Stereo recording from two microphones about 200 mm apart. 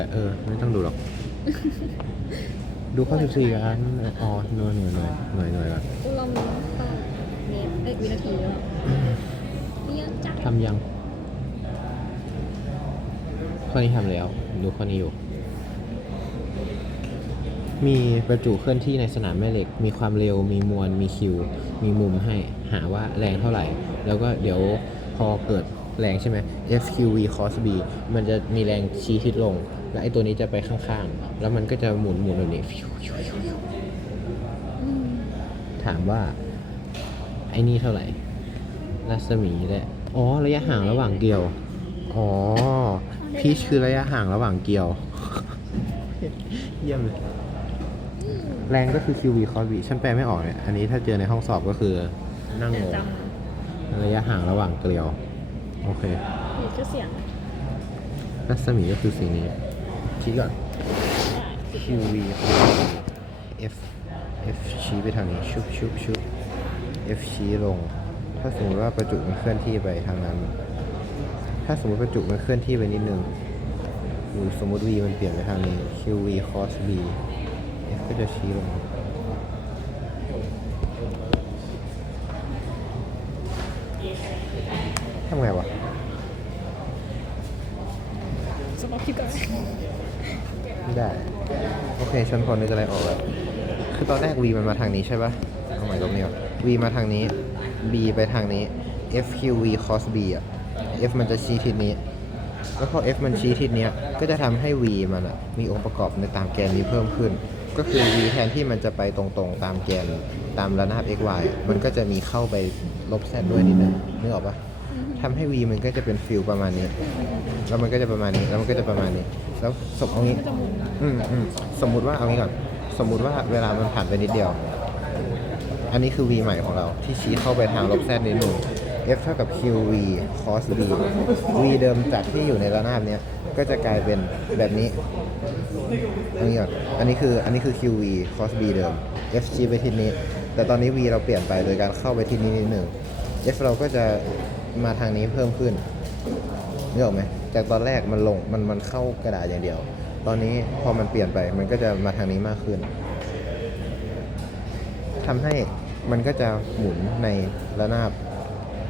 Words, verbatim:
เออไม่ต้องดูหรอกดูข้อสิบสี่กันอ๋อหน่วยหน่วยหน่วยหน่วยหน่วยก่อนเรามีข้อเมตรเอ้ยวินาทีแล้วเยอะจังทำยังข้อนี้ทำแล้วดูข้อนี้อยู่มีประจุเคลื่อนที่ในสนามแม่เหล็กมีความเร็วมีมวลมีคิวมีมุมให้หาว่าแรงเท่าไหร่แล้วก็เดี๋ยวพอเกิดแรงใช่ไหม F Q V cos B มันจะมีแรงชี้ทิศลงและไอ้ตัวนี้จะไปข้างๆแล้วมันก็จะหมุนหมุนแบบนี้ถามว่าไอ้นี่เท่าไหร่รัศมีแหละอ๋อระยะห่างระหว่างเกลียวอ๋อพีชคือระยะห่างระหว่างเกลียวเยี่ยมเลยแรงก็คือ คิว วี cos B ฉันแปลไม่ออกเนี่ยอันนี้ถ้าเจอในห้องสอบก็คือนั่งงงระยะห่างระหว่างเกลียวโอเคนี่คือเสียงรัศมีก็คือสิ่งนี้คิดก่อน คิว วี F F ชี้ไปทางนี้ชุบชุบชุบ F ชี้ลงถ้าสมมติว่าประจุมันเคลื่อนที่ไปทางนั้นถ้าสมมติประจุมันเคลื่อนที่ไปนิดนึงหรือสมมติ V มันเปลี่ยนไปทางนี้ คิว วี cos B F ก็จะชี้ลงทำไงวะสมองคิดก่อนไม่ได้โอเคฉันพอนึกอะไรออกแล้วคือตอนแรก V มันมาทางนี้ใช่ปะเอาใหม่ตรงนี้ก่อน V มาทางนี้ B ไปทางนี้ F Q V cos B อ่ะ F มันจะชี้ทิศนี้แล้วพอ F มันชี้ทิศนี้ก็จะทำให้ V มันอ่ะมีองค์ประกอบในตามแกนนี้เพิ่มขึ้นก็คือ V แทนที่มันจะไปตรงๆตามแกนตามระนาบ x y มันก็จะมีเข้าไปลบ z ด้วยนิดนึงนึกออกปะทำให้ V มันก็จะเป็นฟิลประมาณนี้แล้วมันก็จะประมาณนี้แล้วมันก็จะประมาณนี้แล้วสมเอางี้อืมอืมสมมุติว่าเอางี้ก่อนสมมุติว่าเวลามันผ่านไปนิดเดียวอันนี้คือ V ใหม่ของเราที่ชี้เข้าไปทางลบ z นิดนึง F เท่ากับ คิว วี cos B V เดิมจากที่อยู่ในระนาบเนี้ยก็จะกลายเป็นแบบนี้อันนี้ก่อนอันนี้คืออันนี้คือ คิว วี cos B เดิม F ชี้ไปทิศนี้แต่ตอนนี้ V เราเปลี่ยนไปโดยการเข้าไปทิศนี้นิดนึง F เราก็จะมาทางนี้เพิ่มขึ้นนึกออกไหมจากตอนแรกมันลงมันมันเข้ากระดาษอย่างเดียวตอนนี้พอมันเปลี่ยนไปมันก็จะมาทางนี้มากขึ้นทำให้มันก็จะหมุนในระนาบ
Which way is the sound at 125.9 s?
15° left (ahead or behind).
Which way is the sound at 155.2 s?
15° left (ahead or behind).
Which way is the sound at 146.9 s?
15° left (ahead or behind).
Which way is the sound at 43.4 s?
5° left (ahead or behind).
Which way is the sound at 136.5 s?
15° left (ahead or behind).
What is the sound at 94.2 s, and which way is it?
Speech, 10° left (ahead or behind).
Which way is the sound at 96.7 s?
10° left (ahead or behind).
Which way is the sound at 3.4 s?
25° left (ahead or behind).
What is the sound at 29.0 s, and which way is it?
Speech, 25° left (ahead or behind).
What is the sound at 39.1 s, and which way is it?
Speech, 25° left (ahead or behind).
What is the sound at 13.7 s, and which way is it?
Speech, 25° left (ahead or behind).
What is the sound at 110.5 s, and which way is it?
Speech, 10° left (ahead or behind).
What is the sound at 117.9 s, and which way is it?
Speech, 10° left (ahead or behind).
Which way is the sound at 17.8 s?
15° left (ahead or behind).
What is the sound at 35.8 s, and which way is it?
Speech, 15° left (ahead or behind).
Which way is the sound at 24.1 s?
25° left (ahead or behind).